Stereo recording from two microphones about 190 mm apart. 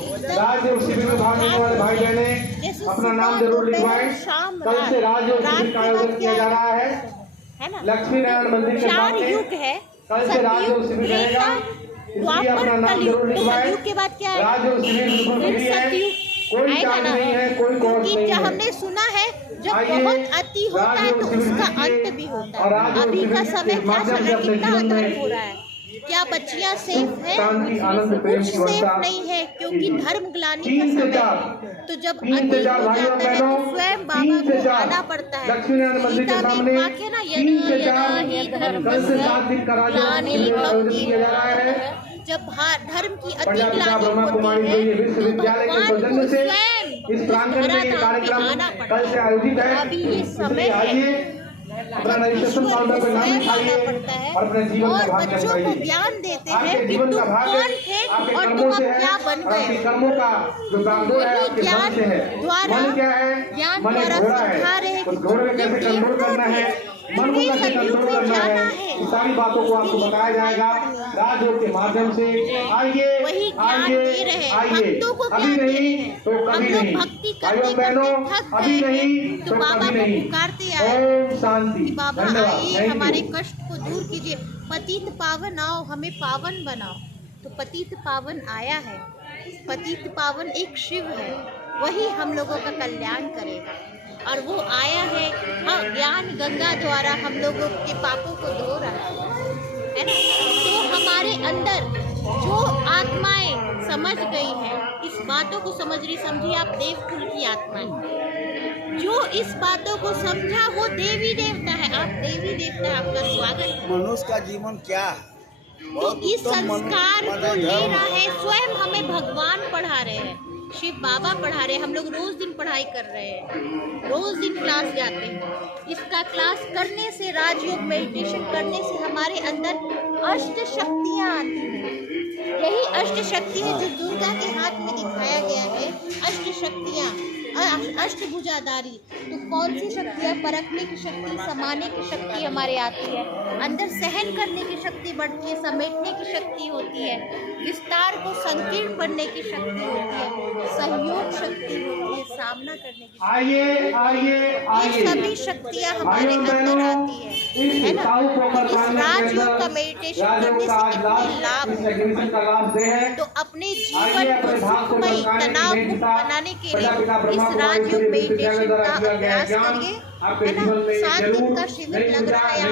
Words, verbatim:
राजयोग शिविर में भाग लेने वाले भाई बहने अपना नाम जरूर लिखवाएं। कल से राजयोग शिविर का आयोजन किया जा रहा है लक्ष्मी नारायण मंदिर के सामने। कल से राजयोग शिविर रहेगा, इसलिए अपना नाम जरूर लिखवाएं। राजयोग शिविर बिल्कुल फ्री है, कोई चार्ज नहीं है, कोई कॉस्ट नहीं है। हमने सुना है जब बहुत अति होता है तो उसका अंत भी होता है। अभी का समय क्या चल रहा है, कितना अधर्म हो रहा है, क्या बच्चियां सेफ है? कुछ सेफ नहीं है, क्योंकि धर्म ग्लानि का समय है। तो जब अति हो जाता है तो स्वयं बाबा को आना पड़ता है। गीता में वाक्य ना यदा यदा ही धर्मस्य ग्लानिर्भवति, जब धर्म की अति ग्लानि होती है तो भगवान को स्वयं इस प्रांगण में कार्यक्रम कल से आयोजित है। अभी ये समय है अपना रजिस्ट्रेशन काउंटर पर नाम लिखाइए और अपने जीवन का भाग बच्चों को ज्ञान देते हैं कि तुम कौन थे और तुम अब क्या बन गए। कर्मों का जो बागडोर है आपके मन से है। मन क्या है? मन एक घोड़ा है, उस घोड़े में कैसे कंट्रोल करना है, मन को कैसे कंट्रोल करना है, सारी बातों को आपको बताया जाएगा राजयोग के माध्यम से। आइए आइए आइए, अभी नहीं तो कभी नहीं, भाइयों बहनों अभी नहीं तो कभी नहीं। ओम शांति। बाबा आइए, हमारे कष्ट को दूर कीजिए। पतित पावन आओ, हमें पावन बनाओ। तो पतित पावन आया है, पतित पावन एक शिव है, वही हम लोगों का कल्याण करेगा। और वो आया है, हाँ, ज्ञान गंगा द्वारा हम लोगों के पापों को धो रहा है, है ना। तो हमारे अंदर जो आत्माएं समझ गई हैं, इस बातों को समझ रही, समझिए आप देवकुल की आत्माएं, जो इस बातों को समझा वो देवी देवता है। आप देवी देवता है, आपका स्वागत। मनुष्य का जीवन क्या है? तो इस संस्कार को ले रहा है, स्वयं हमें भगवान पढ़ा रहे हैं, शिव बाबा पढ़ा रहे हैं। हम लोग रोज दिन पढ़ाई कर रहे हैं, रोज दिन क्लास जाते हैं। इसका क्लास करने से, राजयोग मेडिटेशन करने से हमारे अंदर अष्ट शक्तियाँ आती हैं। यही अष्ट शक्ति है जो दुर्गा के हाथ में दिखाया गया है। अष्ट शक्तियाँ, अष्टभुजाधारी। तो कौन सी शक्तियाँ? परखने की शक्ति, समाने की शक्ति हमारे आती है, अंदर सहन करने की शक्ति बढ़ती है, समेटने की शक्ति होती है, विस्तार को संकीर्ण करने की शक्ति होती है, सहयोग शक्ति होती है, सामना करने की। आइए आइए आइए, ये सभी शक्तियाँ हमारे अंदर आती है, है ना। इस राजयोग का मेडिटेशन करने से कितने लाभ है। तो अपने जीवन को सुखमय, तनाव मुक्त बनाने के लिए इस राजयोग मेडिटेशन का अभ्यास करिए, है ना। सात दिन का शिविर लग रहा है।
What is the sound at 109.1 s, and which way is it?
A woman's voice, 30° right (ahead or behind).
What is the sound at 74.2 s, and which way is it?
A man's voice, 20° right (ahead or behind).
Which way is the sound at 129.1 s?
Centre (ahead or behind).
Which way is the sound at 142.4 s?
Centre (ahead or behind).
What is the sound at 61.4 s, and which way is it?
A woman's voice, 20° right (ahead or behind).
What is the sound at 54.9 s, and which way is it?
Speech, 20° left (ahead or behind).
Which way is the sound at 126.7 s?
10° right (ahead or behind).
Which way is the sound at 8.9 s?
10° left (ahead or behind).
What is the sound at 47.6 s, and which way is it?
A man's voice, 30° right (ahead or behind).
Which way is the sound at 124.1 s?
25° right (ahead or behind).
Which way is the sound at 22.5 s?
15° right (ahead or behind).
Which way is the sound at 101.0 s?
25° right (ahead or behind).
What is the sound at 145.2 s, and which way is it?
A woman's voice, 20° right (ahead or behind).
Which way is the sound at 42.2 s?
20° right (ahead or behind).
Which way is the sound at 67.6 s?
5° left (ahead or behind).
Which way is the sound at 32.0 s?
20° right (ahead or behind).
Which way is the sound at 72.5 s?
35° left (ahead or behind).